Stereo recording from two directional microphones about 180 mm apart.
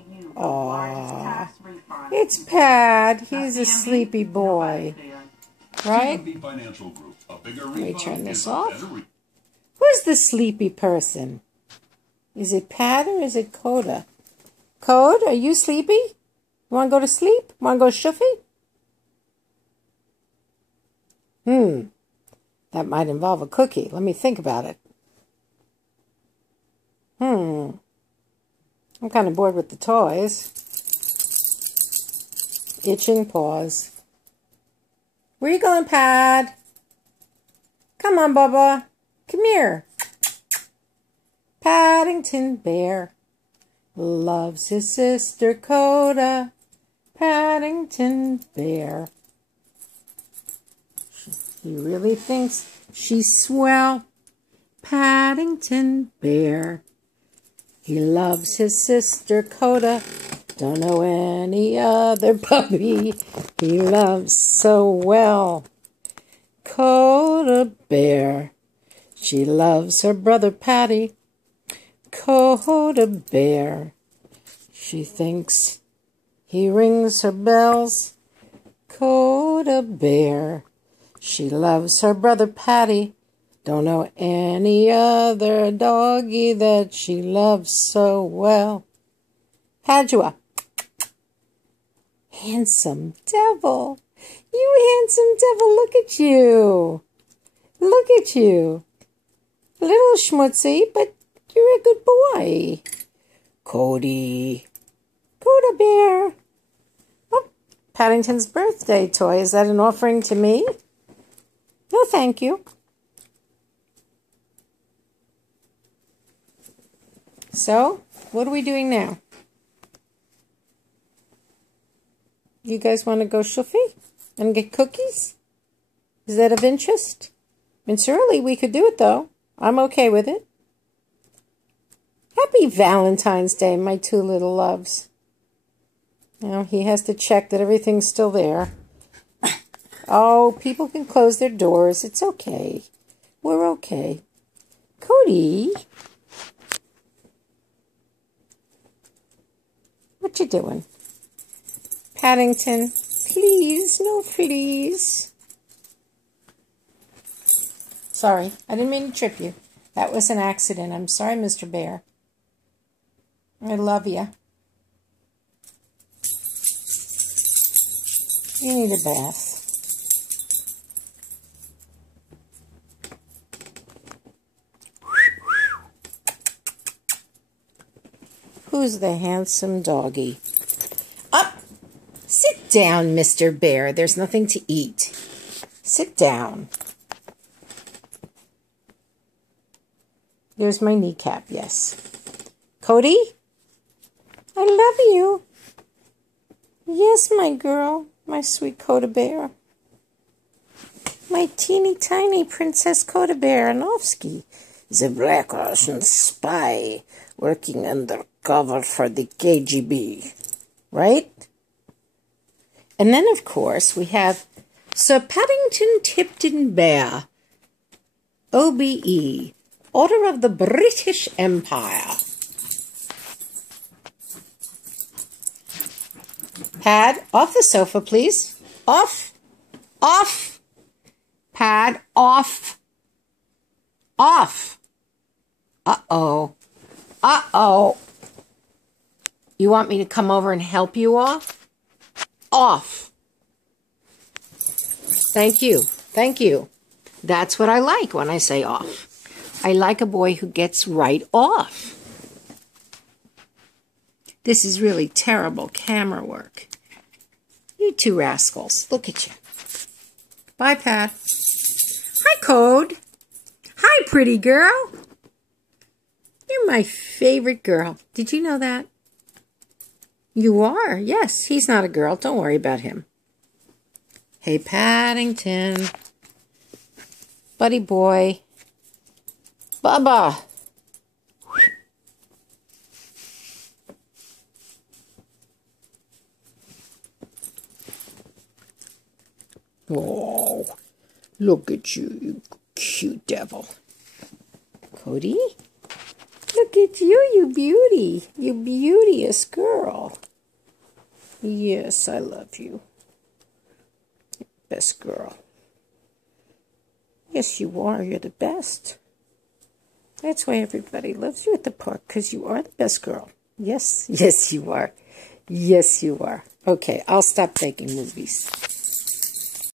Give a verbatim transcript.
Aww. It's Pat. He's a sleepy boy. Right? Let me turn this off. Who's the sleepy person? Is it Pat or is it Coda? Code, are you sleepy? You want to go to sleep? Want to go shoofy? Hmm. That might involve a cookie. Let me think about it. Hmm. I'm kind of bored with the toys. Itching paws. Where you going, Pat? Come on, Bubba. Come here. Paddington Bear loves his sister Coda. Paddington Bear. He really thinks she's swell. Paddington Bear. He loves his sister Coda. Don't know any other puppy he loves so well. Coda Bear. She loves her brother Patty. Coda Bear. She thinks he rings her bells. Coda Bear. She loves her brother Patty. Don't know any other doggy that she loves so well. Padua. Handsome devil. You handsome devil, look at you. Look at you. A little schmutzy, but you're a good boy. Cody. Coda Bear. Oh, Paddington's birthday toy. Is that an offering to me? No, thank you. So, what are we doing now? You guys want to go shoofy and get cookies? Is that of interest? It's early. We could do it, though. I'm okay with it. Happy Valentine's Day, my two little loves. Now, he has to check that everything's still there. Oh, people can close their doors. It's okay. We're okay. Cody. What you doing? Paddington, please, no please. Sorry, I didn't mean to trip you. That was an accident. I'm sorry, Mister Bear. I love you. You need a bath. Who's the handsome doggy? Up! Sit down, Mister Bear. There's nothing to eat. Sit down. There's my kneecap, yes. Cody? I love you. Yes, my girl. My sweet Coda Bear. My teeny tiny Princess Coda Bear-Anovsky is a black Russian spy working undercover for the K G B. Right? And then, of course, we have Sir Paddington Tipton Bear, O B E, Order of the British Empire. Pad, off the sofa, please. Off. Off. Pad, off. Off. Uh-oh. Uh-oh. You want me to come over and help you off? Off. Thank you. Thank you. That's what I like when I say off. I like a boy who gets right off. This is really terrible camera work. You two rascals. Look at you. Bye, Pat. Hi, Code. Hi, pretty girl. You're my favorite girl. Did you know that? You are. Yes, he's not a girl. Don't worry about him. Hey, Paddington. Buddy boy. Bubba. Oh, look at you, you cute devil. Cody? Look at you, you beauty. You beauteous girl. Yes, I love you. Best girl. Yes, you are. You're the best. That's why everybody loves you at the park, because you are the best girl. Yes, yes, you are. Yes, you are. Okay, I'll stop taking movies.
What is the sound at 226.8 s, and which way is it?
Speech, 5° right (ahead or behind).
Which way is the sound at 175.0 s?
15° right (ahead or behind).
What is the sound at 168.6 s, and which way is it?
A woman's voice, 15° right (ahead or behind).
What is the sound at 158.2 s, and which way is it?
A woman's voice, 15° right (ahead or behind).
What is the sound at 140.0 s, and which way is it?
A woman's voice, 10° right (ahead or behind).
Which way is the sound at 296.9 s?
15° right (ahead or behind).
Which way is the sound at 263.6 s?
15° right (ahead or behind).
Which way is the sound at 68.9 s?
10° right (ahead or behind).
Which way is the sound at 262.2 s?
15° right (ahead or behind).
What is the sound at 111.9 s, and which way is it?
Speech, 10° right (ahead or behind).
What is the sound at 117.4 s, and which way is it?
Speech, 10° right (ahead or behind).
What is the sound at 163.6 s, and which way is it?
A woman's voice, 15° right (ahead or behind).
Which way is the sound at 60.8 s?
5° right (ahead or behind).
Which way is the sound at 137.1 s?
10° right (ahead or behind).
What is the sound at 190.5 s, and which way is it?
Speech, 15° right (ahead or behind).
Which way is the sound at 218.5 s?
15° right (ahead or behind).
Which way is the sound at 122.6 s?
10° right (ahead or behind).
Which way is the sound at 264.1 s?
15° right (ahead or behind).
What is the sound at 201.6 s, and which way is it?
Speech, 20° right (ahead or behind).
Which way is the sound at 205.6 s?
15° right (ahead or behind).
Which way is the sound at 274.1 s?
15° right (ahead or behind).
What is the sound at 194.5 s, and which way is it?
Speech, 15° right (ahead or behind).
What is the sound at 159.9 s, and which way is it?
A woman's voice, 15° right (ahead or behind).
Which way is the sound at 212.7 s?
20° right (ahead or behind).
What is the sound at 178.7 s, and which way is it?
A woman's voice, 20° right (ahead or behind).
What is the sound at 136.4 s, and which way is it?
Speech, 15° right (ahead or behind).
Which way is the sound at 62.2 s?
10° right (ahead or behind).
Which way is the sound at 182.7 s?
20° right (ahead or behind).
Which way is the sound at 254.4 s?
10° right (ahead or behind).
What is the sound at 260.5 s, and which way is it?
Speech, 15° right (ahead or behind).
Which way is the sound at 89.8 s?
10° right (ahead or behind).